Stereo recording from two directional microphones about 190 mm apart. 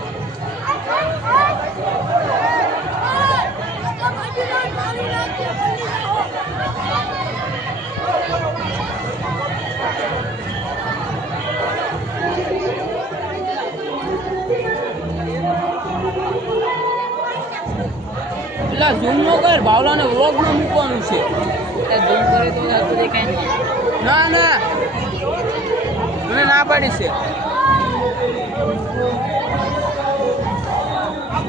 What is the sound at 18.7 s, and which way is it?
Speech, 25° right (ahead or behind).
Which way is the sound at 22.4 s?
55° right (ahead or behind).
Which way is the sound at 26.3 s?
15° right (ahead or behind).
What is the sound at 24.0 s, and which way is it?
Speech, 20° right (ahead or behind).